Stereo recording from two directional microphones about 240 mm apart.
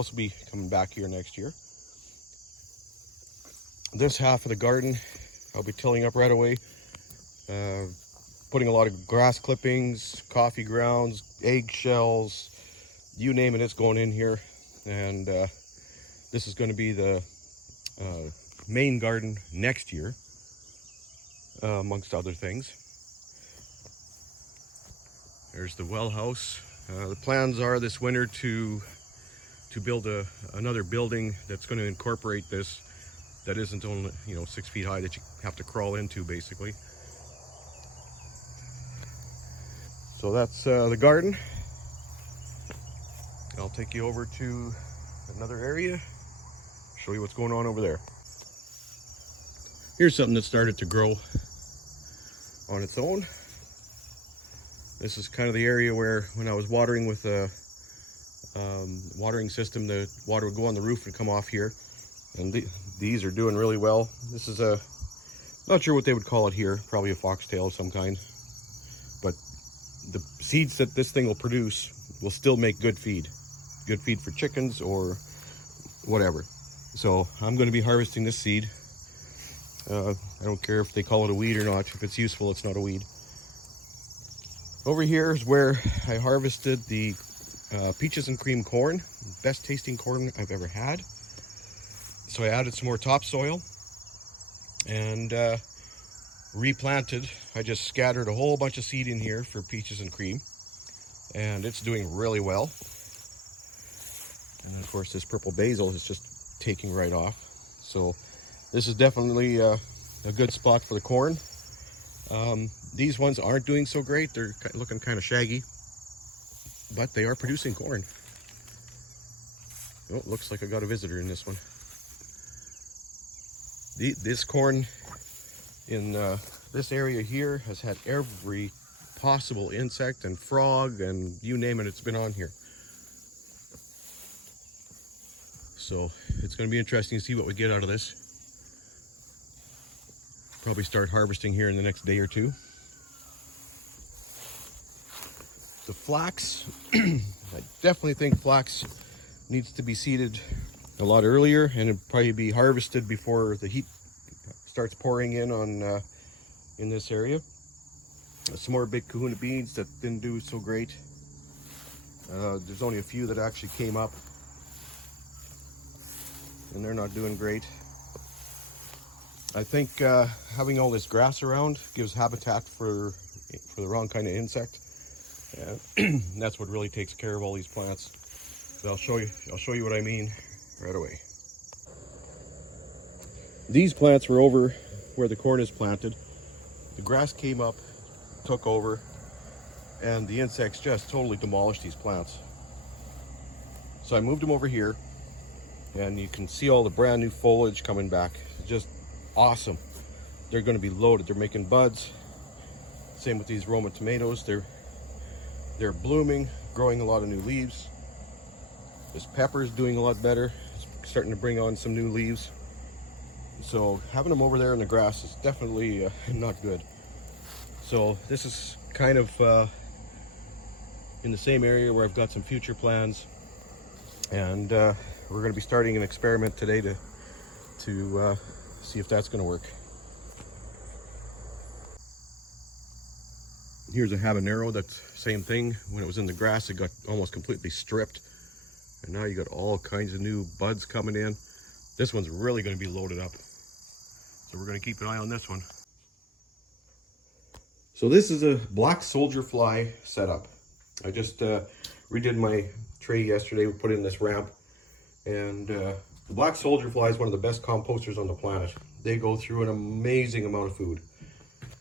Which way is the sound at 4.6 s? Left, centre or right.
Left.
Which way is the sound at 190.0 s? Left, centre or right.
Left.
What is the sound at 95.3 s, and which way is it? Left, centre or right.
Speech, centre.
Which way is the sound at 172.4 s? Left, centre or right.
Centre.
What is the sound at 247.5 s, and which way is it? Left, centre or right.
Speech, centre.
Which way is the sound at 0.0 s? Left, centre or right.
Centre.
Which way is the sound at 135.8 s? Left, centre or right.
Left.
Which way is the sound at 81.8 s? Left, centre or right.
Centre.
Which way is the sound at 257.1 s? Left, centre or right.
Centre.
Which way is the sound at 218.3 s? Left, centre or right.
Left.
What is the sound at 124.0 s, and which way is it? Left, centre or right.
Speech, centre.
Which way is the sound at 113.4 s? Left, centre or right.
Left.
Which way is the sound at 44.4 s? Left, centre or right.
Centre.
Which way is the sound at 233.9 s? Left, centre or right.
Centre.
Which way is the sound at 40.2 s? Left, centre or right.
Centre.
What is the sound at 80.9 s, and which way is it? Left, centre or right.
Speech, left.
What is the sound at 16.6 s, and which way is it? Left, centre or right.
Speech, left.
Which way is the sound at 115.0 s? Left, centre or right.
Centre.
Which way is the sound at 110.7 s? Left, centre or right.
Left.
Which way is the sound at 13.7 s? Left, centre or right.
Left.